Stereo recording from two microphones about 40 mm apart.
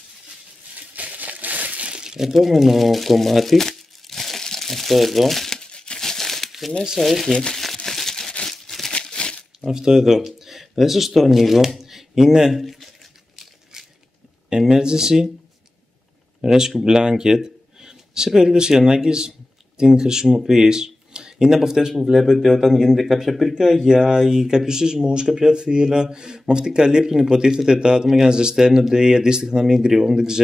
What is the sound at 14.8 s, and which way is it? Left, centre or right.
Speech, centre.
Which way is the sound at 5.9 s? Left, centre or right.
Centre.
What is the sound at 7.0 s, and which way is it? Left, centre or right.
Speech, centre.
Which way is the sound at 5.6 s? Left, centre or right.
Left.